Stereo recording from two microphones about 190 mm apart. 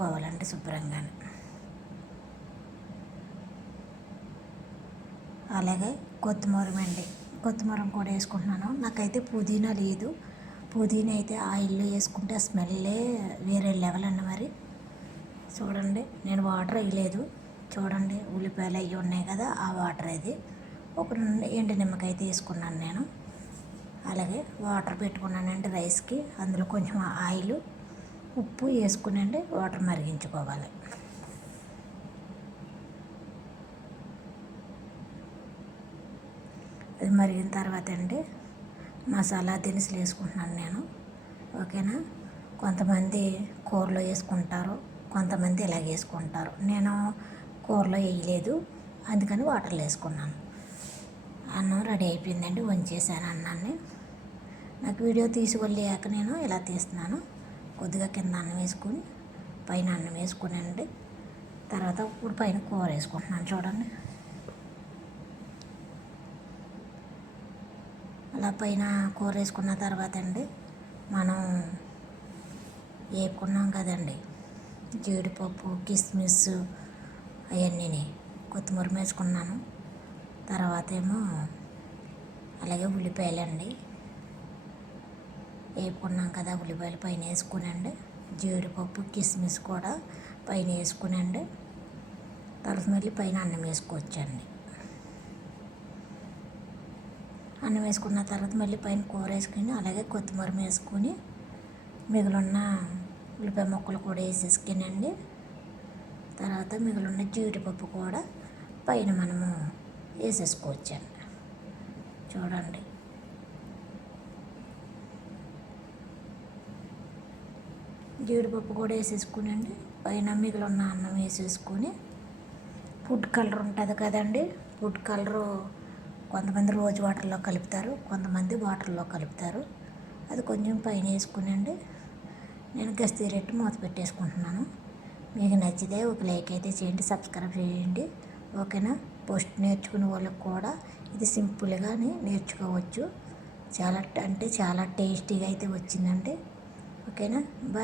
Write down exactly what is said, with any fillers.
పోవాలంటే శుభ్రంగా. అలాగే కొత్తిమీర అండి, కొత్తిమీర కూడా వేసుకుంటున్నాను. నాకైతే పుదీనా లేదు, పుదీనా అయితే ఆయిల్లో వేసుకుంటే స్మెల్లే వేరే లెవెల్ అన్న. మరి చూడండి, నేను వాటర్ వేయలేదు. చూడండి, ఉల్లిపాయలు అవి ఉన్నాయి కదా, ఆ వాటర్ అది. ఒక ఎండు నిమ్మకాయ అయితే వేసుకున్నాను నేను. అలాగే వాటర్ పెట్టుకున్నానండి రైస్కి. అందులో కొంచెం ఆయిల్, ఉప్పు వేసుకునండి వాటర్ మరిగించుకోవాలి. అది మరిగిన తర్వాత అండి మసాలా దినుసులు వేసుకుంటున్నాను నేను. ఓకేనా, కొంతమంది కూరలో వేసుకుంటారు, కొంతమంది ఇలాగ వేసుకుంటారు. నేను కూరలో వేయలేదు, అందుకని వాటర్లో వేసుకున్నాను. అన్నం రెడీ అయిపోయిందండి, వంచేసాను అన్నాన్ని. నాకు వీడియో తీసుకెళ్ళాక నేను ఇలా తీస్తున్నాను. కొద్దిగా కింద అన్నం వేసుకుని పైన అన్నం వేసుకున్నానండి. తర్వాత ఇప్పుడు పైన కూర వేసుకుంటున్నాను. చూడండి, అలా పైన కూర వేసుకున్న తర్వాత అండి మనం వేపుకున్నాం కదండి జీడిపప్పు, కిస్మిస్ అవన్నీ కొత్తిమీర వేసుకున్నాను. తర్వాత ఏమో అలాగే ఉల్లిపాయలండి వేపుకున్నాం కదా, ఉల్లిపాయలు పైన వేసుకునండి. జీడిపప్పు, కిస్మిస్ కూడా పైన వేసుకునండి. తర్వాత మళ్ళీ పైన అన్నం వేసుకోవచ్చండి. అన్నం వేసుకున్న తర్వాత మళ్ళీ పైన కూర వేసుకుని అలాగే కొత్తిమీర వేసుకొని మిగిలిన ఉల్లిపాయ ముక్కలు కూడా వేసేసుకునండి. తర్వాత మిగిలిన జీడిపప్పు కూడా పైన మనము వేసేసుకోవచ్చండి. చూడండి, జీడిపప్పు కూడా వేసేసుకునండి. పైన మిగిలిన అన్నం వేసేసుకొని ఫుడ్ కలర్ ఉంటుంది కదండి, ఫుడ్ కలరు కొంతమంది రోజు వాటర్లో కలుపుతారు, కొంతమంది వాటర్లో కలుపుతారు. అది కొంచెం పైన వేసుకునండి. నేను గస్తీరెట్టు మూత పెట్టేసుకుంటున్నాను. మీకు నచ్చితే ఒక లైక్ అయితే చేయండి, సబ్స్క్రైబ్ చేయండి. ఓకేనా, పోస్ట్ నేర్చుకునే వాళ్ళకి కూడా ఇది సింపుల్గానే నేర్చుకోవచ్చు. చాలా అంటే చాలా టేస్టీగా అయితే వచ్చిందండి. ఓకేనా, బాయ్.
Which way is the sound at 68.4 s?
20° right (ahead or behind).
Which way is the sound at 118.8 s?
20° right (ahead or behind).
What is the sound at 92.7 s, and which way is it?
A woman's voice, 15° right (ahead or behind).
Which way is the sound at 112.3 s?
20° right (ahead or behind).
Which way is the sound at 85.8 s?
15° right (ahead or behind).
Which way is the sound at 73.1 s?
20° right (ahead or behind).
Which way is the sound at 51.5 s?
15° right (ahead or behind).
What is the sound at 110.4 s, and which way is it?
A woman's voice, 20° right (ahead or behind).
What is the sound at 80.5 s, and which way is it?
A woman's voice, 20° right (ahead or behind).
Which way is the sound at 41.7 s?
10° right (ahead or behind).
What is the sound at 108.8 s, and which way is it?
A woman's voice, 15° right (ahead or behind).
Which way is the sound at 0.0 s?
15° right (ahead or behind).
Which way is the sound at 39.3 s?
15° right (ahead or behind).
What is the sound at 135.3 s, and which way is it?
A woman's voice, 20° right (ahead or behind).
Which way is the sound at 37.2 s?
15° right (ahead or behind).